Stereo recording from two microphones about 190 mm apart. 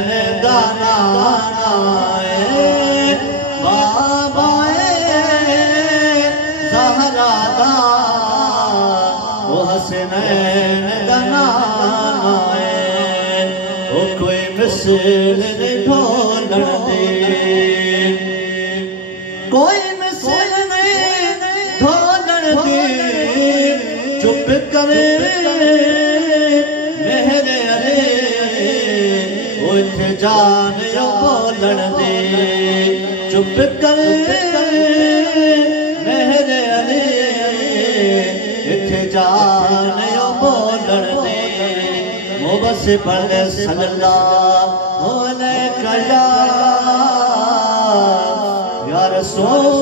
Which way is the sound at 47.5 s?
45° left (ahead or behind).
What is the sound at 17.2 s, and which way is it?
Chant, 45° left (ahead or behind).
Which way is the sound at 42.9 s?
45° left (ahead or behind).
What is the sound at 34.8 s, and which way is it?
Music, 10° left (ahead or behind).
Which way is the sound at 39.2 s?
45° left (ahead or behind).